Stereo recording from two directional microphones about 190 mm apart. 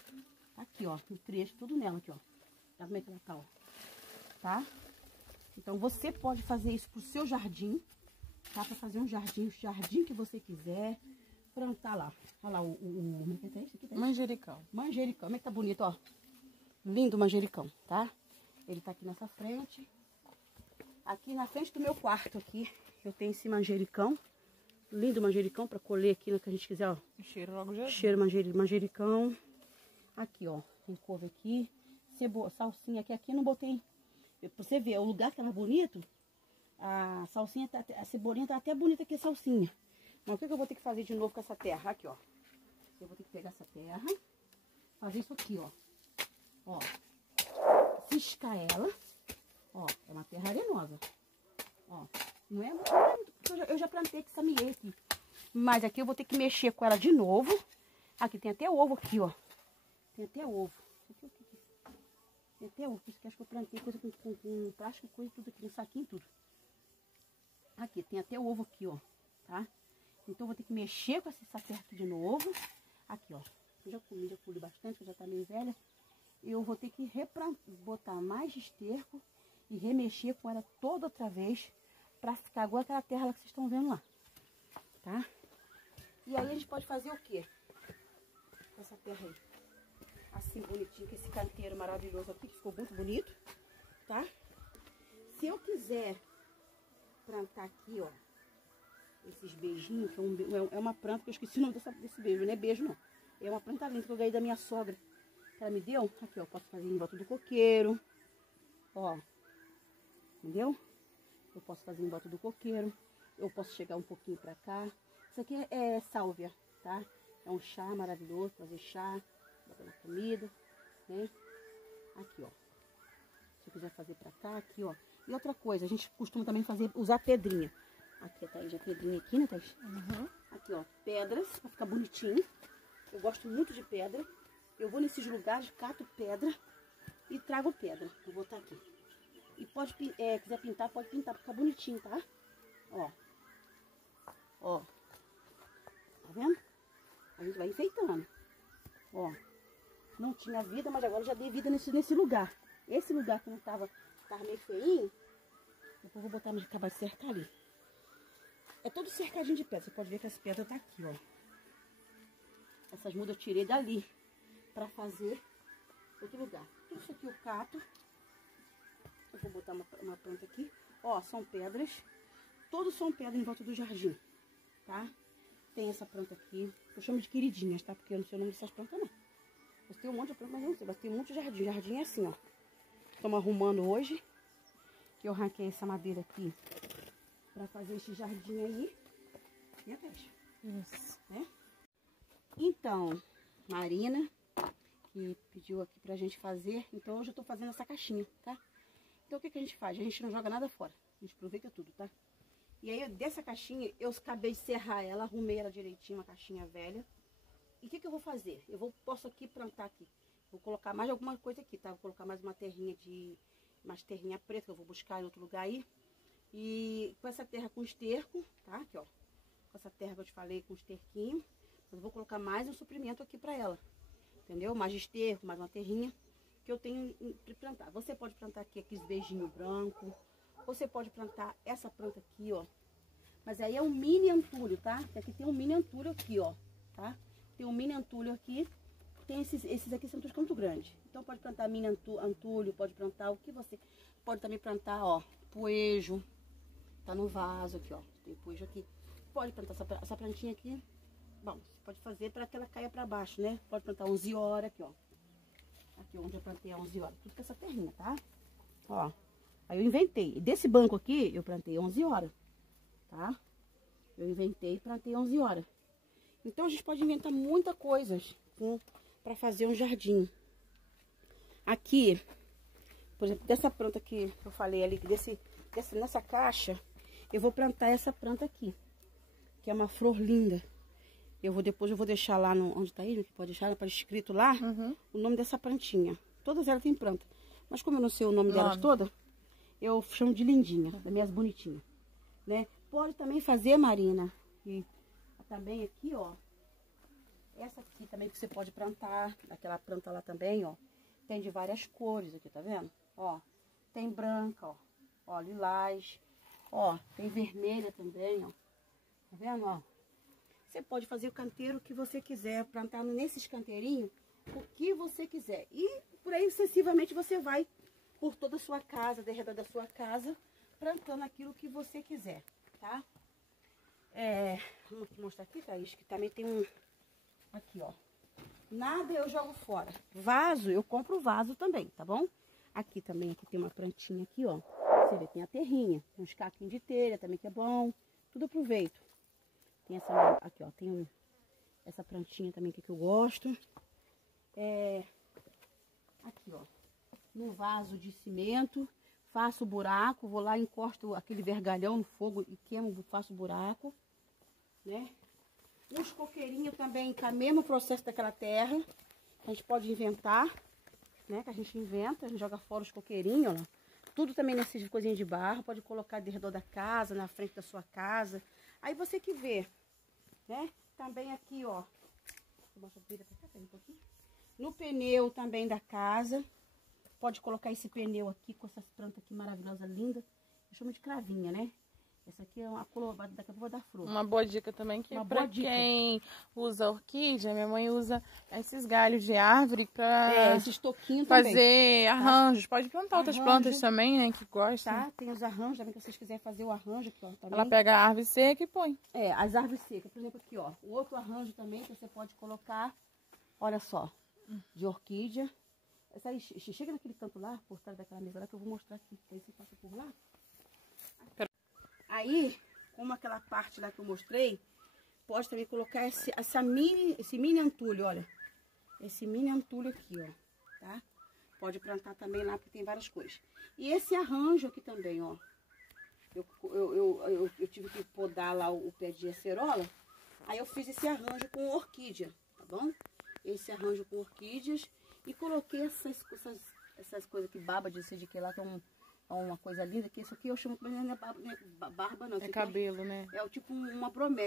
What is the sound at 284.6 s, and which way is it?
Speech, 15° right (ahead or behind).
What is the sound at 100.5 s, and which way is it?
Speech, centre (ahead or behind).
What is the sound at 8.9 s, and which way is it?
Speech, 20° right (ahead or behind).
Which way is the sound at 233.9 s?
10° left (ahead or behind).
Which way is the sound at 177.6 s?
40° right (ahead or behind).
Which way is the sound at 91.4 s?
Centre (ahead or behind).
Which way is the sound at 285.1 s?
35° right (ahead or behind).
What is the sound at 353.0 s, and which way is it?
Speech, 30° right (ahead or behind).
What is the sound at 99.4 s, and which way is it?
Speech, 10° right (ahead or behind).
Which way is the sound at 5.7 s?
15° right (ahead or behind).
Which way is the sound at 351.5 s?
5° left (ahead or behind).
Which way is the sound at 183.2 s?
Centre (ahead or behind).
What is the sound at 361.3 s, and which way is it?
Speech, 5° right (ahead or behind).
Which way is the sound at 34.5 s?
40° right (ahead or behind).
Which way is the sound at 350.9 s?
15° left (ahead or behind).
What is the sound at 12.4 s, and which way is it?
Speech, 45° right (ahead or behind).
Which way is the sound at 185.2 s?
5° right (ahead or behind).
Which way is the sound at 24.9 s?
Centre (ahead or behind).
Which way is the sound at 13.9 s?
20° right (ahead or behind).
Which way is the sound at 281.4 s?
40° right (ahead or behind).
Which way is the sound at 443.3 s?
10° left (ahead or behind).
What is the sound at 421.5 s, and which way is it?
Speech, 10° right (ahead or behind).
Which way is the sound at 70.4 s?
10° right (ahead or behind).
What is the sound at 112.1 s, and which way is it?
Speech, 15° left (ahead or behind).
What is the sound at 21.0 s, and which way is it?
Speech, 15° right (ahead or behind).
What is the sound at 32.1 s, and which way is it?
Speech, 25° right (ahead or behind).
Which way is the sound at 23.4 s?
20° right (ahead or behind).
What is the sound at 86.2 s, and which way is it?
Speech, 20° left (ahead or behind).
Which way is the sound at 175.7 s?
20° right (ahead or behind).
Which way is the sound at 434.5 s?
5° right (ahead or behind).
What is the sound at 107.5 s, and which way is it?
Speech, centre (ahead or behind).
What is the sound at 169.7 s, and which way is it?
Speech, 25° left (ahead or behind).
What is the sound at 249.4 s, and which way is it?
Speech, centre (ahead or behind).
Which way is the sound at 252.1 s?
Centre (ahead or behind).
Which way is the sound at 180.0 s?
20° right (ahead or behind).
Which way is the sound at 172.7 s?
5° right (ahead or behind).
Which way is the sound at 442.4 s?
15° right (ahead or behind).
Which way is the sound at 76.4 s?
15° right (ahead or behind).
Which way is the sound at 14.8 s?
30° right (ahead or behind).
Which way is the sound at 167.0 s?
5° left (ahead or behind).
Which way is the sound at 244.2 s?
Centre (ahead or behind).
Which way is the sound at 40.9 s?
10° right (ahead or behind).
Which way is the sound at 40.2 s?
25° right (ahead or behind).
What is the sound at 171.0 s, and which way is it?
Speech, 15° left (ahead or behind).